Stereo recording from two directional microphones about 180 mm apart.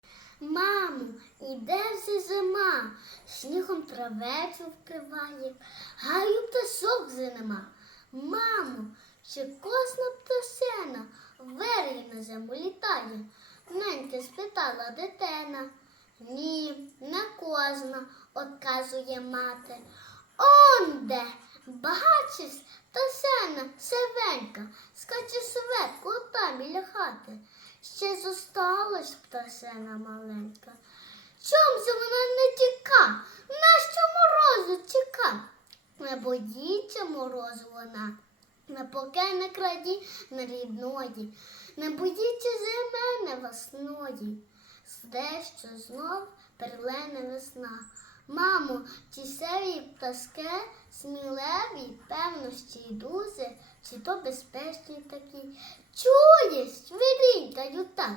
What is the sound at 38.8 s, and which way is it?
A child's voice, 20° right (ahead or behind).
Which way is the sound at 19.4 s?
20° right (ahead or behind).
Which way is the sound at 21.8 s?
20° right (ahead or behind).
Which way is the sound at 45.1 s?
20° right (ahead or behind).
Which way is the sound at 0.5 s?
20° right (ahead or behind).